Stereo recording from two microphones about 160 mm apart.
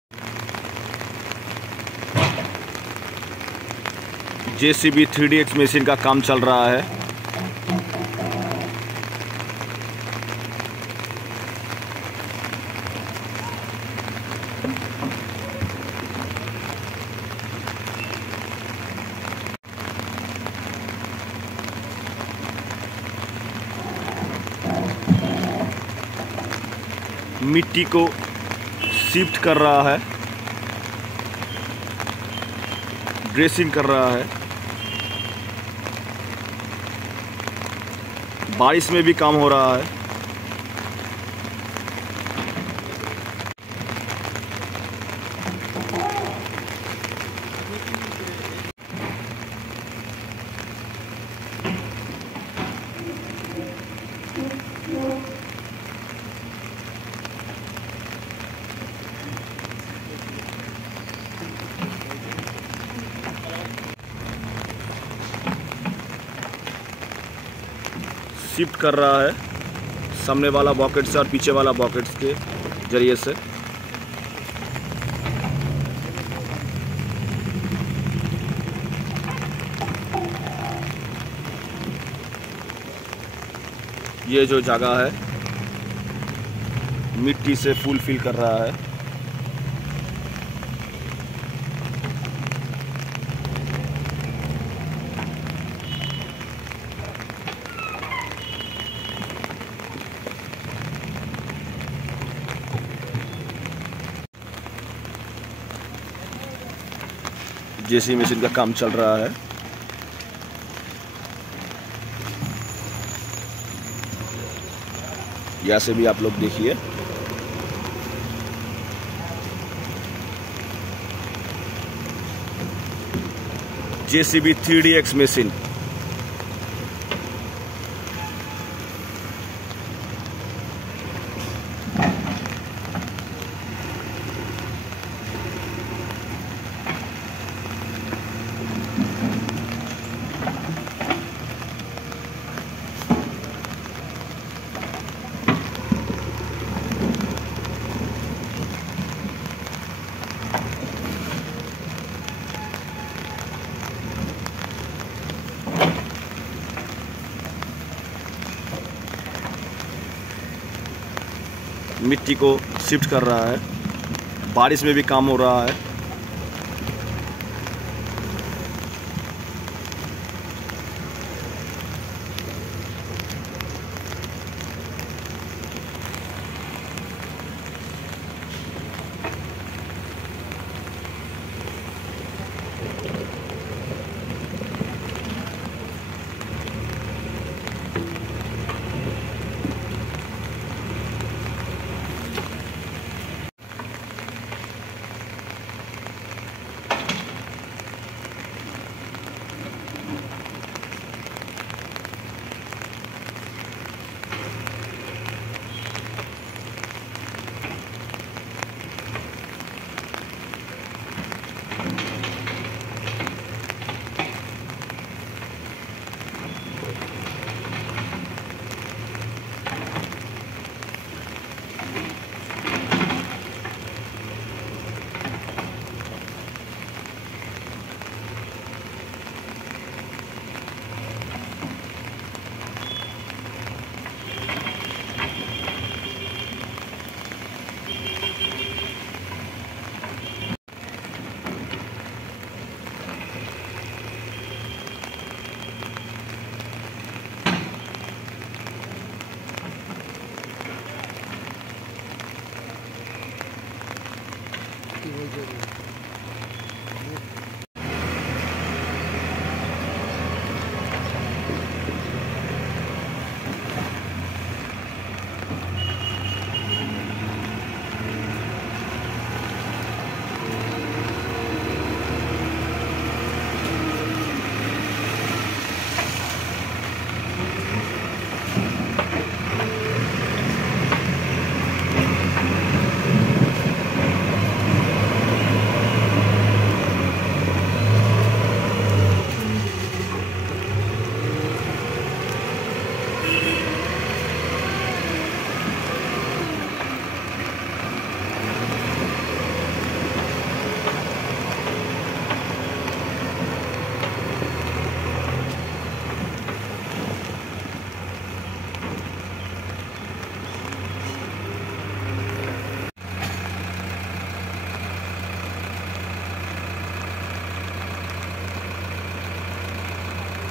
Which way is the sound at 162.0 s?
5° right (ahead or behind).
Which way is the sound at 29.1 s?
Centre (ahead or behind).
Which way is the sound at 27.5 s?
5° left (ahead or behind).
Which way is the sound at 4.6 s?
Centre (ahead or behind).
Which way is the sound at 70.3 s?
5° left (ahead or behind).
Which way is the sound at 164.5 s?
5° right (ahead or behind).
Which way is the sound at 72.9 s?
5° left (ahead or behind).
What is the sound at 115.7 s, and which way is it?
Speech, 40° left (ahead or behind).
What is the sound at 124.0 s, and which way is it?
Speech, 15° left (ahead or behind).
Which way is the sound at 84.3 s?
Centre (ahead or behind).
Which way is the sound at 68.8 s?
Centre (ahead or behind).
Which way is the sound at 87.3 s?
Centre (ahead or behind).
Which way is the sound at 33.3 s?
Centre (ahead or behind).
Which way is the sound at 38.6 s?
Centre (ahead or behind).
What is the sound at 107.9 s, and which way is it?
Speech, 10° left (ahead or behind).